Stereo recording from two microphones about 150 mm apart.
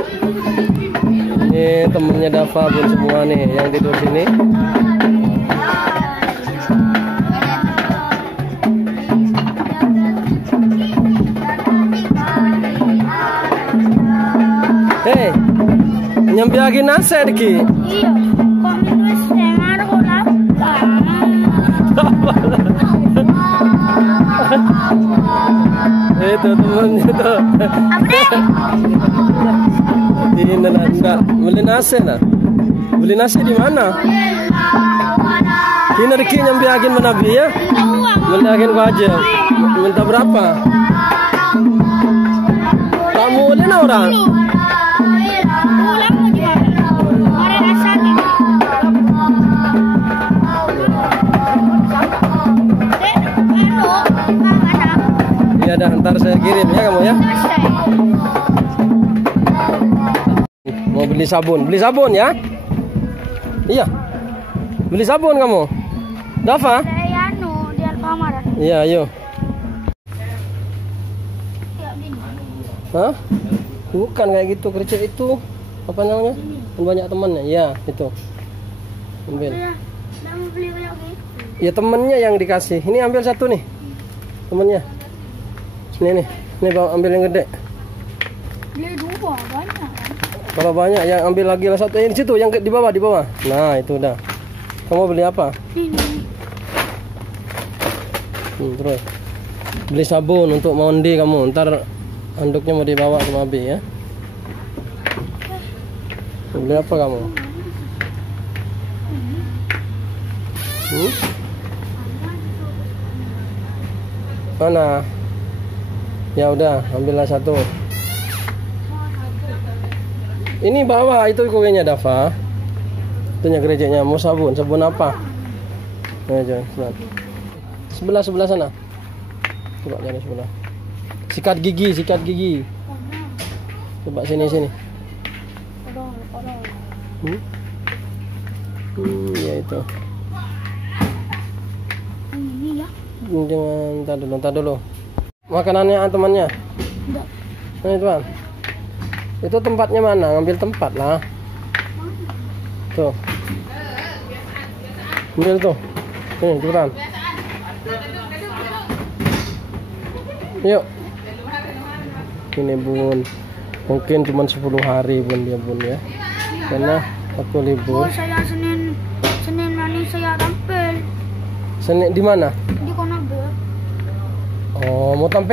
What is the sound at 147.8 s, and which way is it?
Speech, 15° right (ahead or behind).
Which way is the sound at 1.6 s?
10° right (ahead or behind).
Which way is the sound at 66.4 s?
10° right (ahead or behind).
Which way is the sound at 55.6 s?
15° right (ahead or behind).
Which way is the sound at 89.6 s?
15° right (ahead or behind).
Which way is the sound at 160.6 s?
20° right (ahead or behind).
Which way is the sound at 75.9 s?
25° right (ahead or behind).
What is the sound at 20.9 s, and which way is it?
Music, 40° left (ahead or behind).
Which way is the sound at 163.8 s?
20° right (ahead or behind).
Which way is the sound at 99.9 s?
40° right (ahead or behind).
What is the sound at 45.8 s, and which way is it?
Music, 45° left (ahead or behind).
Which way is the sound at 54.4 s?
15° left (ahead or behind).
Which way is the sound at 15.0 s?
15° right (ahead or behind).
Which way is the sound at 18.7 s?
15° left (ahead or behind).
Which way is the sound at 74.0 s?
30° right (ahead or behind).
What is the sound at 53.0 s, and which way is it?
Music, 45° left (ahead or behind).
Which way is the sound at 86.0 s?
20° right (ahead or behind).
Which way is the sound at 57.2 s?
5° left (ahead or behind).